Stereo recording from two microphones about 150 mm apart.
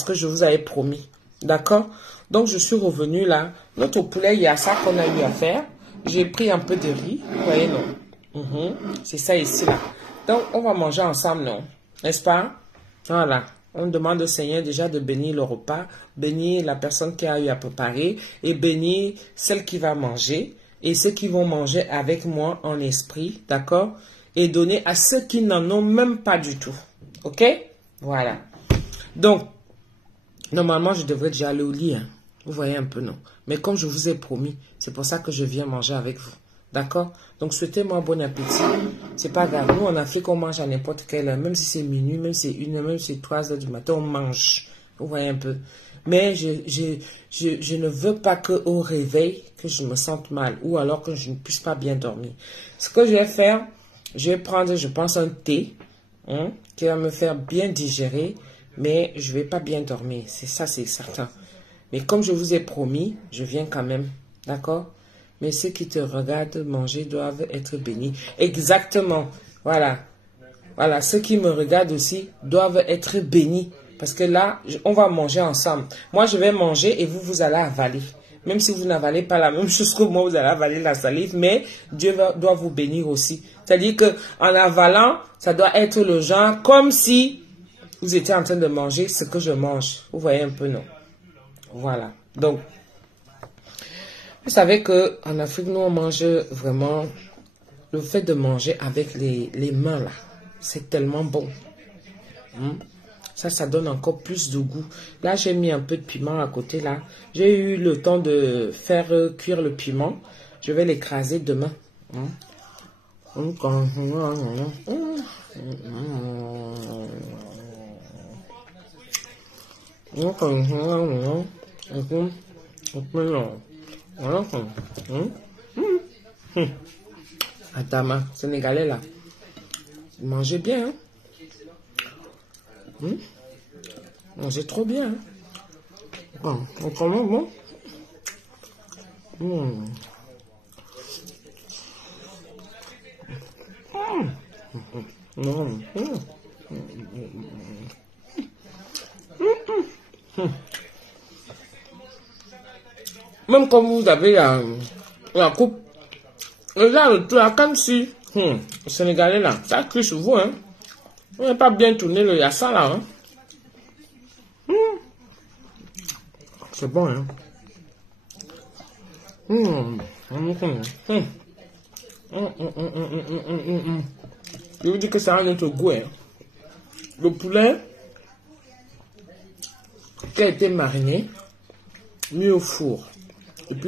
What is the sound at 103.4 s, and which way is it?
Speech, 10° left (ahead or behind).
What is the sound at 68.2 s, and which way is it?
Speech, 15° left (ahead or behind).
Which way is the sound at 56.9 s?
20° left (ahead or behind).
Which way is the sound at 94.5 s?
Centre (ahead or behind).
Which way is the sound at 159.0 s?
5° left (ahead or behind).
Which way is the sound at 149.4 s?
45° left (ahead or behind).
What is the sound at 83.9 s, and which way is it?
Speech, 20° left (ahead or behind).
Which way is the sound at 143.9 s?
15° left (ahead or behind).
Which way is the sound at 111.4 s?
10° left (ahead or behind).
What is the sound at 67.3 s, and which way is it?
Speech, centre (ahead or behind).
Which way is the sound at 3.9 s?
15° left (ahead or behind).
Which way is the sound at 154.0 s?
45° left (ahead or behind).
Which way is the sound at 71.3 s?
15° left (ahead or behind).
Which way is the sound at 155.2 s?
40° left (ahead or behind).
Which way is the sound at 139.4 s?
15° left (ahead or behind).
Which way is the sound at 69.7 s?
15° left (ahead or behind).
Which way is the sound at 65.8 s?
20° left (ahead or behind).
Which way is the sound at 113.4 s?
15° left (ahead or behind).